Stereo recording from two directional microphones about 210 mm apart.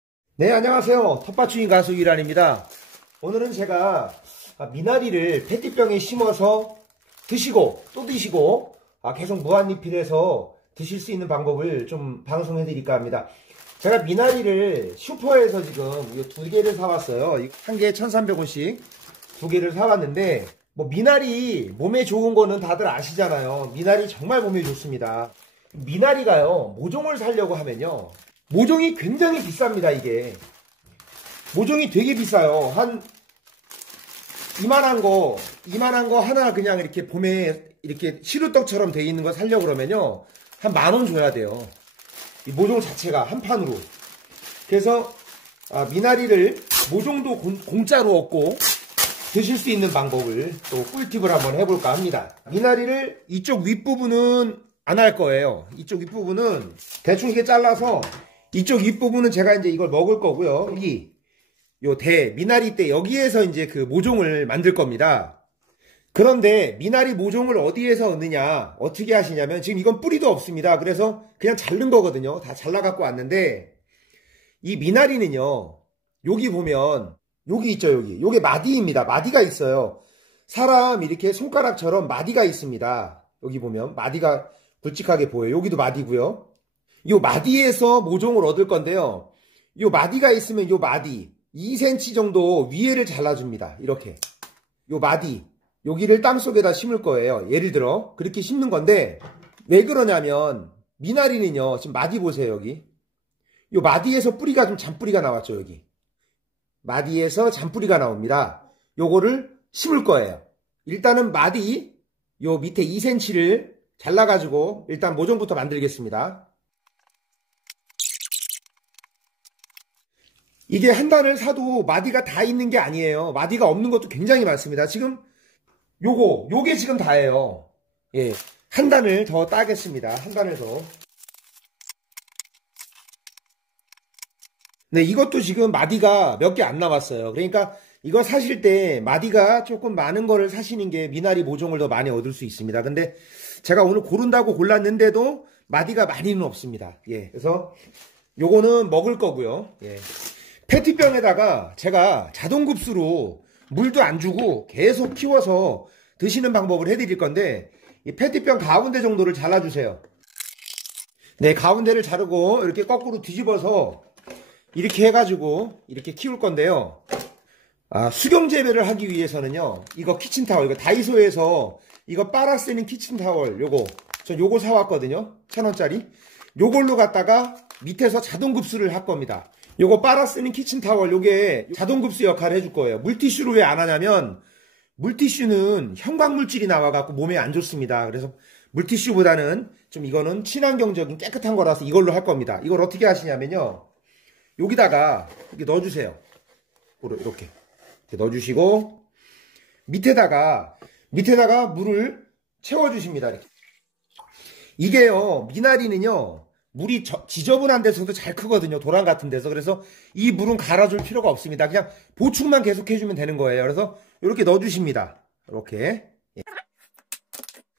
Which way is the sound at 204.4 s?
50° right (ahead or behind).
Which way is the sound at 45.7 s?
40° right (ahead or behind).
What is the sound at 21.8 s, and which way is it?
Speech, 35° right (ahead or behind).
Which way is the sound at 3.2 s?
30° right (ahead or behind).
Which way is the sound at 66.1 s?
35° right (ahead or behind).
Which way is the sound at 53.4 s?
55° right (ahead or behind).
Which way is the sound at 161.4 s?
35° right (ahead or behind).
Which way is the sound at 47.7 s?
45° right (ahead or behind).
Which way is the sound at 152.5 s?
40° right (ahead or behind).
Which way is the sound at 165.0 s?
30° right (ahead or behind).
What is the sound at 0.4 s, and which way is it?
Speech, 45° right (ahead or behind).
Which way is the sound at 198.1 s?
40° right (ahead or behind).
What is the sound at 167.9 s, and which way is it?
Speech, 40° right (ahead or behind).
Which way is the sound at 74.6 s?
35° right (ahead or behind).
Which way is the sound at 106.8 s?
20° right (ahead or behind).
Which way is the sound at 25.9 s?
35° right (ahead or behind).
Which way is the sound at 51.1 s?
35° right (ahead or behind).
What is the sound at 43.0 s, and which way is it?
Speech, 35° right (ahead or behind).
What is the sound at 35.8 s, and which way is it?
A man's voice, 50° right (ahead or behind).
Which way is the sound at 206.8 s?
35° right (ahead or behind).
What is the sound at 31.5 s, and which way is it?
Speech, 40° right (ahead or behind).